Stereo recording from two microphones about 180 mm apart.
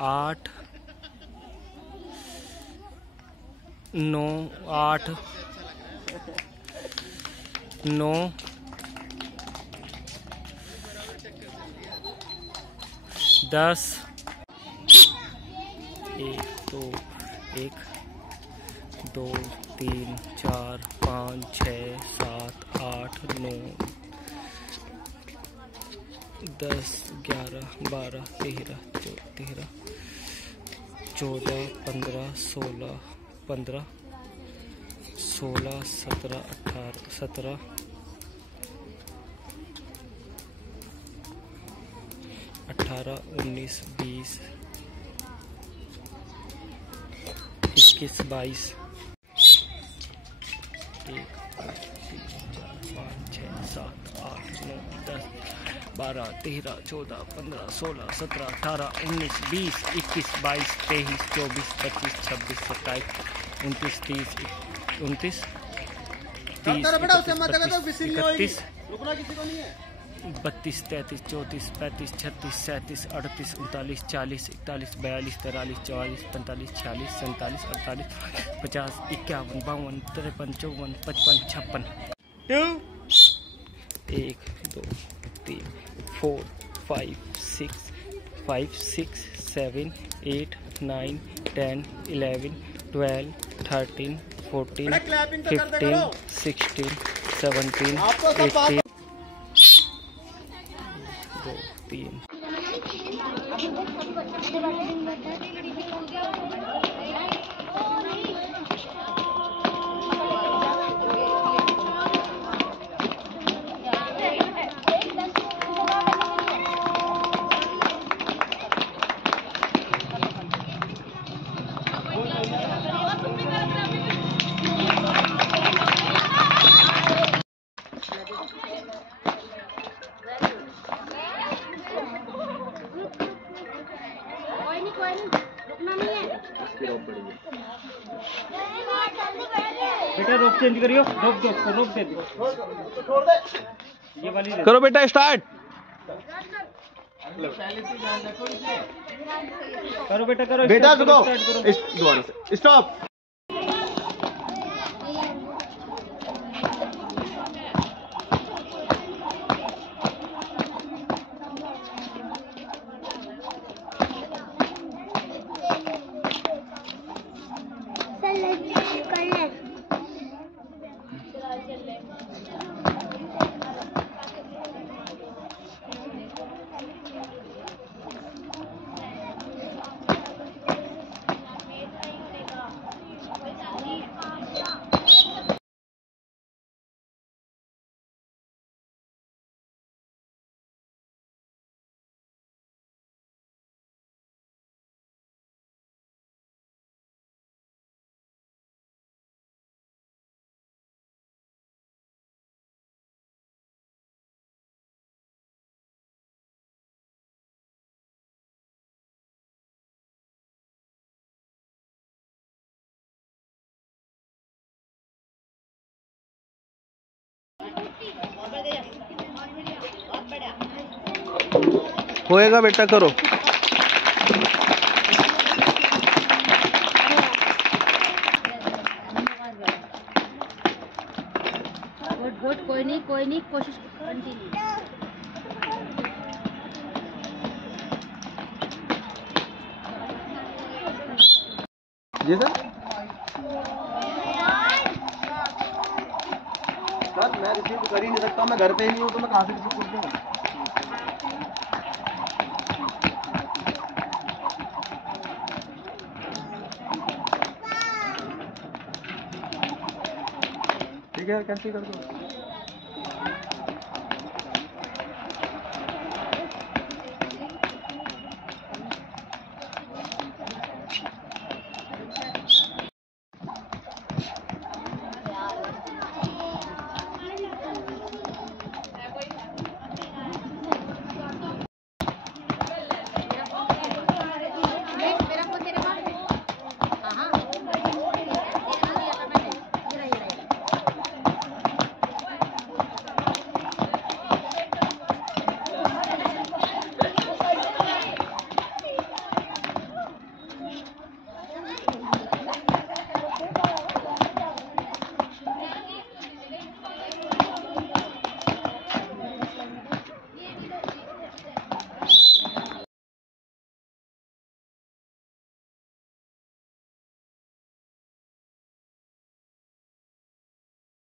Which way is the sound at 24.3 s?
10° right (ahead or behind).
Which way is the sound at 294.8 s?
20° right (ahead or behind).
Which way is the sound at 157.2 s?
15° left (ahead or behind).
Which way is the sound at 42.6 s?
15° right (ahead or behind).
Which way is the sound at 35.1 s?
10° right (ahead or behind).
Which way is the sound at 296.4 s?
15° right (ahead or behind).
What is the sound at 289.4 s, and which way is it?
Tap, 15° right (ahead or behind).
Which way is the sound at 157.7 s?
20° left (ahead or behind).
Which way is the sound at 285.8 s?
30° left (ahead or behind).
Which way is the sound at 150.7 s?
90° right.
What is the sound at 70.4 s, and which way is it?
Speech, 5° right (ahead or behind).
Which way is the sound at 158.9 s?
20° left (ahead or behind).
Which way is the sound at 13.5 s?
5° right (ahead or behind).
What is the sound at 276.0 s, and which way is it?
Music, 15° right (ahead or behind).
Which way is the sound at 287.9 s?
20° right (ahead or behind).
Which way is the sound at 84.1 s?
5° right (ahead or behind).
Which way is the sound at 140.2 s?
65° left (ahead or behind).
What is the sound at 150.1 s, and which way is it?
Speech, 60° left (ahead or behind).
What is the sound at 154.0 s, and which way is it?
Firecracker, 25° left (ahead or behind).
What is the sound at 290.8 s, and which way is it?
Clip-clop, 20° right (ahead or behind).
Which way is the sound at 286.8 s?
25° left (ahead or behind).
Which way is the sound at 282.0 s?
15° right (ahead or behind).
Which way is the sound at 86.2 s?
10° right (ahead or behind).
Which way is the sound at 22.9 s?
5° right (ahead or behind).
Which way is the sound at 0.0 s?
5° right (ahead or behind).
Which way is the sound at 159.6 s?
10° right (ahead or behind).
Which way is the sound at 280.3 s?
20° right (ahead or behind).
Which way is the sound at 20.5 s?
10° right (ahead or behind).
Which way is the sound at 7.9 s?
5° right (ahead or behind).